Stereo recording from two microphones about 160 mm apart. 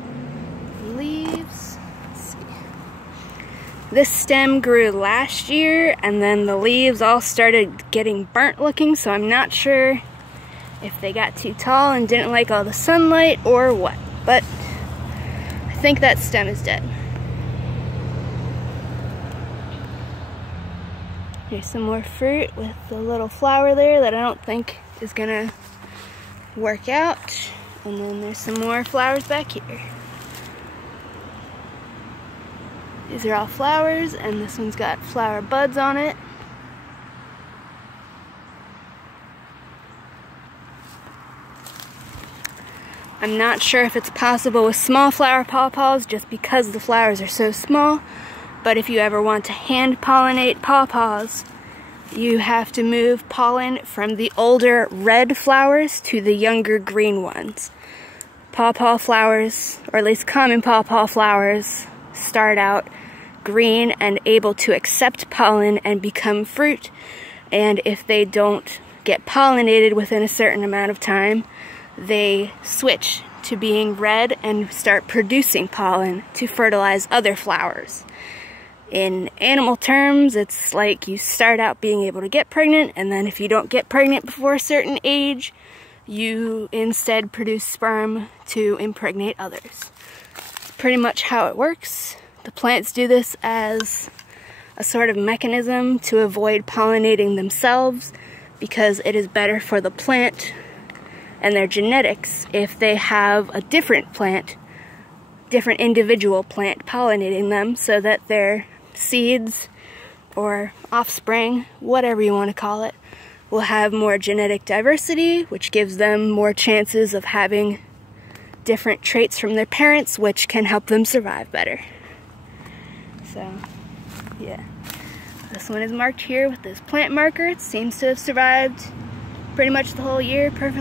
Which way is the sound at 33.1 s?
15° right (ahead or behind).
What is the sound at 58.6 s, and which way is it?
Speech, 10° right (ahead or behind).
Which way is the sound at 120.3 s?
15° right (ahead or behind).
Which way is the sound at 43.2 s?
5° right (ahead or behind).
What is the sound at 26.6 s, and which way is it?
Speech, centre (ahead or behind).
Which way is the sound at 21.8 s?
15° left (ahead or behind).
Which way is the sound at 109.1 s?
10° right (ahead or behind).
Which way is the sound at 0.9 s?
5° right (ahead or behind).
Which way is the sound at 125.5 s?
15° right (ahead or behind).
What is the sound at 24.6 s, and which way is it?
Speech, 5° right (ahead or behind).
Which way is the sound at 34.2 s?
Centre (ahead or behind).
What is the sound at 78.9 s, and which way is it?
Speech, 15° right (ahead or behind).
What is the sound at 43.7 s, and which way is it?
Speech, 5° right (ahead or behind).